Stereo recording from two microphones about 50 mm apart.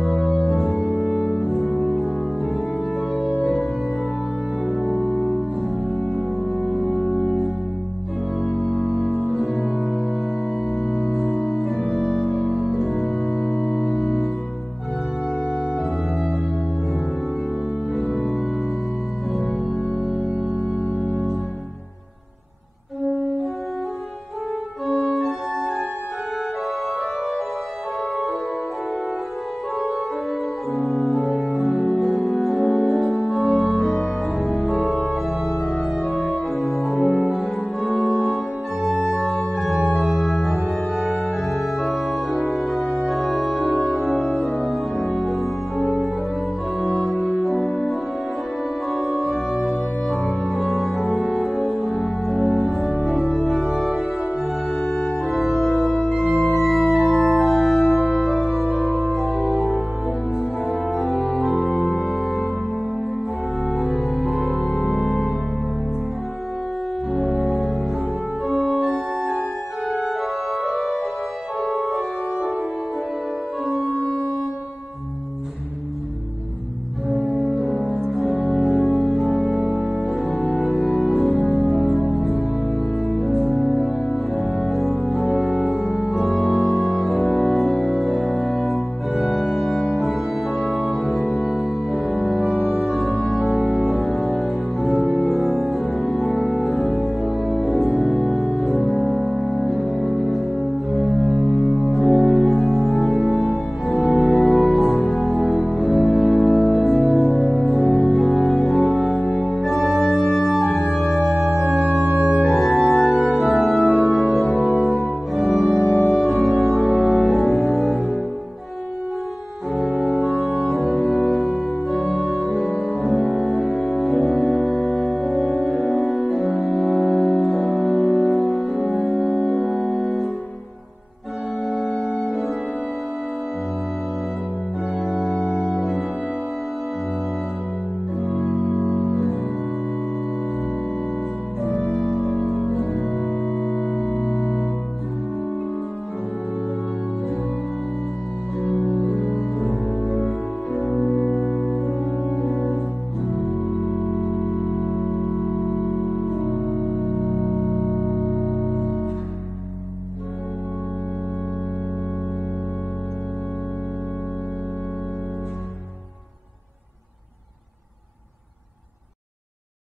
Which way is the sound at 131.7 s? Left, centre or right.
Centre.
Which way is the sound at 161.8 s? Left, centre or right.
Left.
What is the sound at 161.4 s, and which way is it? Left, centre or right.
Music, centre.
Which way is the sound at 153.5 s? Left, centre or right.
Left.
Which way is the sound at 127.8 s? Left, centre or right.
Centre.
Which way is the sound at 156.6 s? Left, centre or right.
Centre.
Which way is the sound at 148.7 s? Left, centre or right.
Centre.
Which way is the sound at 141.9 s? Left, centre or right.
Centre.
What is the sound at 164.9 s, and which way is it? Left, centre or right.
Music, centre.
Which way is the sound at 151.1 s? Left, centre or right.
Left.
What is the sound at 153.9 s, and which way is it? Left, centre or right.
Music, centre.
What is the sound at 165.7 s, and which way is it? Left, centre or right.
Music, left.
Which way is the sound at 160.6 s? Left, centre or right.
Left.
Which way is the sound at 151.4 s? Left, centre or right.
Centre.